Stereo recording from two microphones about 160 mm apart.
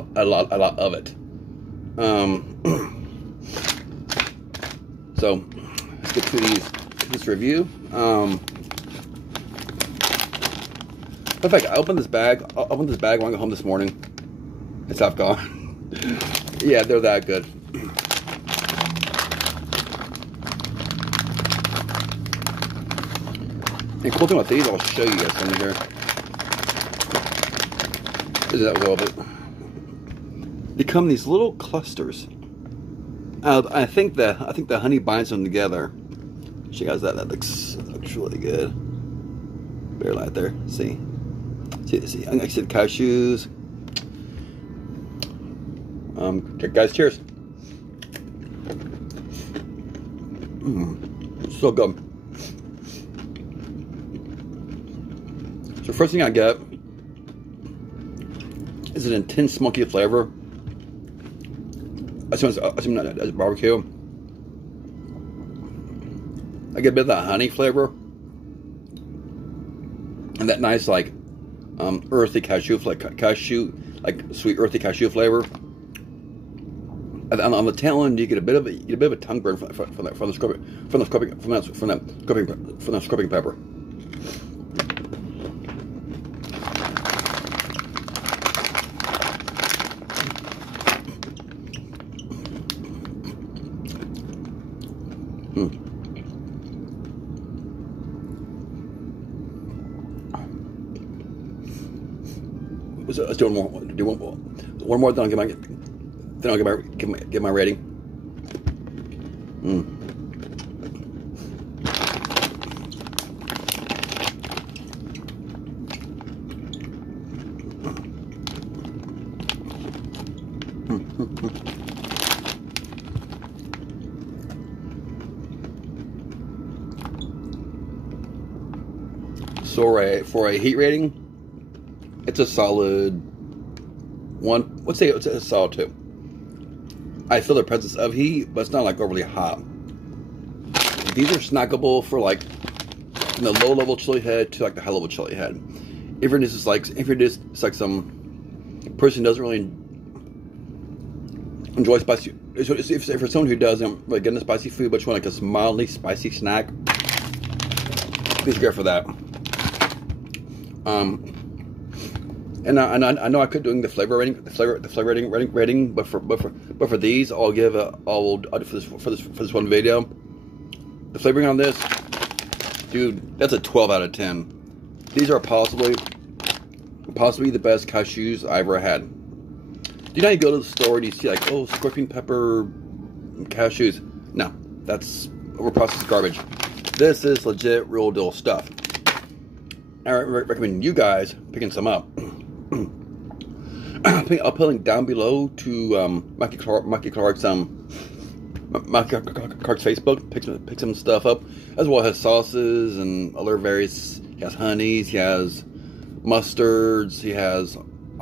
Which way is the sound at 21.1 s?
25° left (ahead or behind).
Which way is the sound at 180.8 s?
50° left (ahead or behind).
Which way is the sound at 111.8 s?
25° left (ahead or behind).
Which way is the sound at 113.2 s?
5° left (ahead or behind).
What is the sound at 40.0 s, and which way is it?
Speech, centre (ahead or behind).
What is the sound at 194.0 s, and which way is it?
Speech, 15° right (ahead or behind).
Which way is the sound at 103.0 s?
45° left (ahead or behind).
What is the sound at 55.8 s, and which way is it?
Speech, 10° right (ahead or behind).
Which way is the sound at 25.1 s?
10° left (ahead or behind).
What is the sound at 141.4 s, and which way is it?
Speech, 10° right (ahead or behind).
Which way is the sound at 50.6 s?
10° right (ahead or behind).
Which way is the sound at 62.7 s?
10° right (ahead or behind).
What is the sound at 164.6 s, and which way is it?
Speech, 5° right (ahead or behind).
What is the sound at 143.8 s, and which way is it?
Speech, 10° right (ahead or behind).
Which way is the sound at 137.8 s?
10° right (ahead or behind).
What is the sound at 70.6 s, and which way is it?
Speech, 10° right (ahead or behind).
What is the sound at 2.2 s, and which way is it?
Speech, 15° right (ahead or behind).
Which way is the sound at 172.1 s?
5° left (ahead or behind).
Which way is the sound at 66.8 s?
10° right (ahead or behind).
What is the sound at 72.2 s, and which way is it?
Speech, 10° right (ahead or behind).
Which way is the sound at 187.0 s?
15° right (ahead or behind).